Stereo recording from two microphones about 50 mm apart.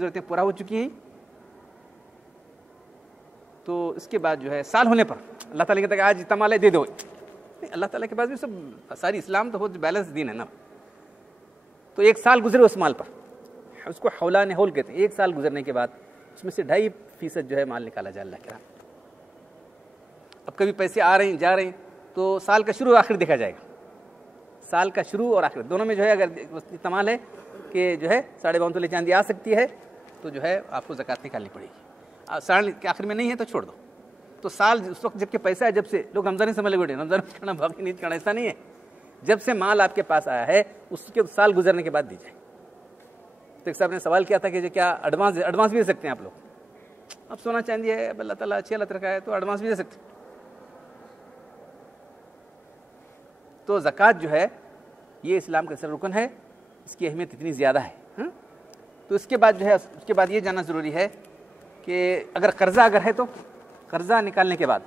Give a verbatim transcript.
ज़रूरतें पूरा हो चुकी हैं। तो इसके बाद जो है साल होने पर अल्लाह ताला कहता है आज इतना माल है दे दो, अल्लाह ताला के पास भी सब सारी इस्लाम तो बहुत बैलेंस दीन है ना। तो एक साल गुजरे उस माल पर, उसको हौलान हौल कहते हैं। एक साल गुजरने के बाद उसमें से ढाई फीसद जो है माल निकाला जाए अल्लाह के राह। अब कभी पैसे आ रहे हैं जा रहे हैं तो साल का शुरू और आखिर देखा जाएगा। साल का शुरू और आखिर दोनों में जो है अगर इतना माल है कि जो है साढ़े बावन तोले चांदी आ सकती है तो जो है आपको ज़कात निकालनी पड़ेगी। साल के आखिर में नहीं है तो छोड़ दो। तो साल उस वक्त जबकि पैसा है, जब से लोग रमज़ान ही समझ बैठे, रमज़ान करना बाकी नहीं करना, ऐसा नहीं है। जब से माल आपके पास आया है उसके साल गुजरने के बाद दी जाए। तो एक साहब ने सवाल किया था कि जो क्या एडवांस एडवांस भी दे सकते हैं आप लोग? अब सोना चांदी है, अल्लाह ताला अच्छी हालत रखा है तो एडवांस भी दे सकते हैं। तो ज़कात जो है ये इस्लाम का रुकन है, इसकी अहमियत इतनी ज़्यादा है। हा? तो इसके बाद जो है उसके बाद ये जानना ज़रूरी है कि अगर कर्ज़ा अगर है तो कर्ज़ा निकालने के बाद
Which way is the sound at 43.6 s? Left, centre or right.
Right.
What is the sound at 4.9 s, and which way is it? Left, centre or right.
A man's voice, centre.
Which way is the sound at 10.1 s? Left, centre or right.
Centre.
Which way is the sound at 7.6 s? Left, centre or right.
Centre.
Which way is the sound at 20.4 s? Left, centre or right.
Centre.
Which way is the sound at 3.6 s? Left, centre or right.
Centre.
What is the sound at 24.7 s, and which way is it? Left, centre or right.
A man's voice, right.